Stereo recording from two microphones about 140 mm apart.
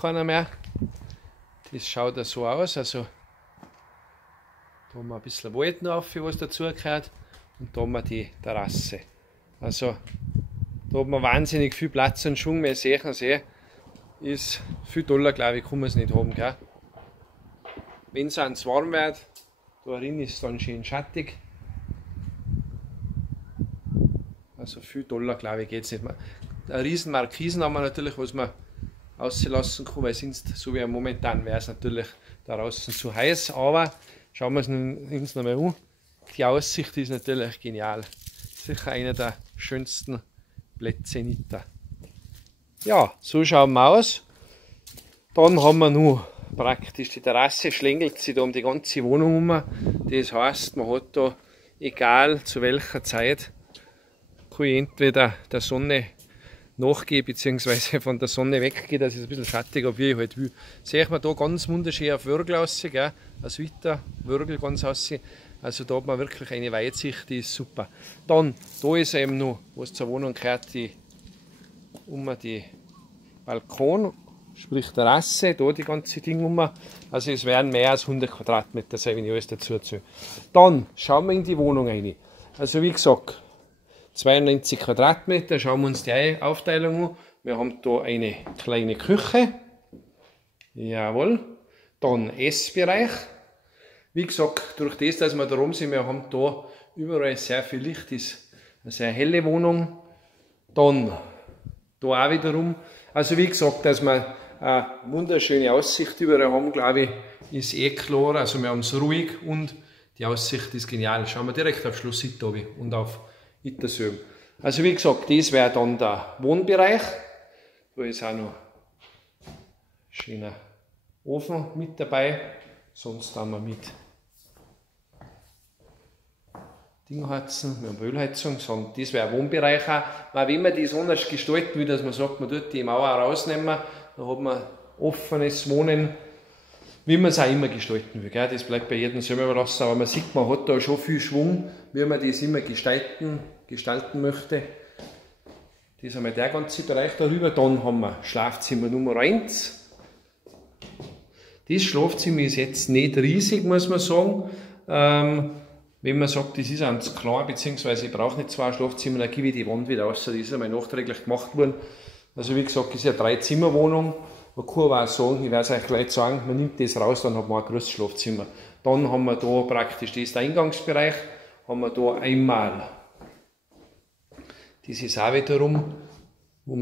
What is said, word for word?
keiner mehr. Das schaut da so aus. Also da haben wir ein bisschen Wald noch auf, was dazugehört. Und da haben wir die Terrasse. Also da hat man wahnsinnig viel Platz und Schwung. Wir sehen es eh. Ist viel toller, glaube ich, kann man es nicht haben. Wenn es ans warm wird, da drin ist es dann schön schattig. Also viel toller, glaube ich, geht es nicht mehr. Eine riesen Markisen haben wir natürlich, was man auslassen kann, weil sonst, so wie momentan, wäre es natürlich da draußen zu heiß. Aber schauen wir uns noch mal an. Die Aussicht ist natürlich genial. Sicher einer der schönsten Plätze in Itter. Ja, so schauen wir aus. Dann haben wir noch praktisch die Terrasse, schlängelt sich da um die ganze Wohnung herum. Das heißt, man hat da, egal zu welcher Zeit, kann ich entweder der Sonne nachgehen bzw. von der Sonne weggehen, dass es ein bisschen schattig ist, wie ich halt will. Sehe ich mir da ganz wunderschön auf Würgel raus, gell? Als Witter, Würgel ganz raus. Also da hat man wirklich eine Weitsicht, die ist super. Dann, da ist eben noch, was zur Wohnung gehört, die, um die Balkon, sprich Terrasse, da die ganze Dinge um. Also es werden mehr als hundert Quadratmeter sein, wenn ich alles dazu erzähle. Dann schauen wir in die Wohnung rein. Also wie gesagt, zweiundneunzig Quadratmeter, schauen wir uns die Aufteilung an. Wir haben hier eine kleine Küche. Jawohl. Dann Essbereich. Wie gesagt, durch das, dass wir da rum sind, wir haben hier überall sehr viel Licht, ist eine sehr helle Wohnung. Dann hier auch wiederum. Also wie gesagt, dass wir eine wunderschöne Aussicht überall haben, glaube ich, ist eh klar. Also wir haben es ruhig und die Aussicht ist genial. Schauen wir direkt auf Schloss Itter und auf Ittersöm. Also wie gesagt, das wäre dann der Wohnbereich. Da ist auch noch ein schöner Ofen mit dabei. Sonst haben wir mit Dingheizen, wir haben Ölheizung. Das wäre ein Wohnbereich auch. Weil wenn man das anders gestalten will, dass man sagt, man tut die Mauer rausnehmen, dann hat man offenes Wohnen, wie man es auch immer gestalten will. Gell? Das bleibt bei jedem selber überlassen, aber man sieht, man hat da schon viel Schwung, wie man das immer gestalten, gestalten möchte. Das ist einmal der ganze Bereich darüber. Dann haben wir Schlafzimmer Nummer eins. Das Schlafzimmer ist jetzt nicht riesig, muss man sagen. Ähm, wenn man sagt, das ist ganz klar, beziehungsweise ich brauche nicht zwei Schlafzimmer, dann gebe ich die Wand wieder raus. Das ist einmal nachträglich gemacht worden. Also wie gesagt, das ist eine Drei-Zimmer-Wohnung. Man kann aber auch sagen, ich werde es euch gleich sagen, man nimmt das raus, dann hat man ein großes Schlafzimmer. Dann haben wir da praktisch, das ist der Eingangsbereich, haben wir da einmal, das ist auch wiederum,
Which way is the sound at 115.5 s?
10° left (ahead or behind).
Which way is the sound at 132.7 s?
Centre (ahead or behind).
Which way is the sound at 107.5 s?
Centre (ahead or behind).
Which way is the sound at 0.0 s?
5° right (ahead or behind).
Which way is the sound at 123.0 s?
10° left (ahead or behind).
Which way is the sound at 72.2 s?
Centre (ahead or behind).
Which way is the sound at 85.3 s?
10° left (ahead or behind).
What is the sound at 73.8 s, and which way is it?
Speech, 25° left (ahead or behind).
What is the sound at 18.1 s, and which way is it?
Speech, 5° right (ahead or behind).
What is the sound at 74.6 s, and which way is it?
Speech, 40° left (ahead or behind).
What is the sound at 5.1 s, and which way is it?
Speech, 5° right (ahead or behind).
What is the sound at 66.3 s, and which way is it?
Speech, centre (ahead or behind).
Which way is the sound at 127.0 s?
5° right (ahead or behind).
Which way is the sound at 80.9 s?
25° left (ahead or behind).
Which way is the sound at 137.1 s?
Centre (ahead or behind).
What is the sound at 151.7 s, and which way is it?
A man's voice, 5° right (ahead or behind).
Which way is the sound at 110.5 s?
Centre (ahead or behind).